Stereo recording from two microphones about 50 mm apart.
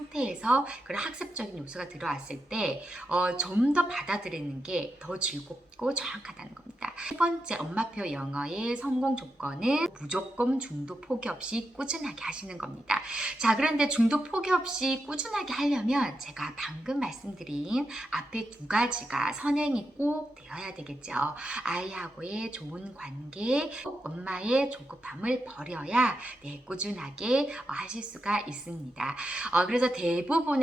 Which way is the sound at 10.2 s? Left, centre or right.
Right.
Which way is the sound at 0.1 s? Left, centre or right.
Right.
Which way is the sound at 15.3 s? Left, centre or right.
Centre.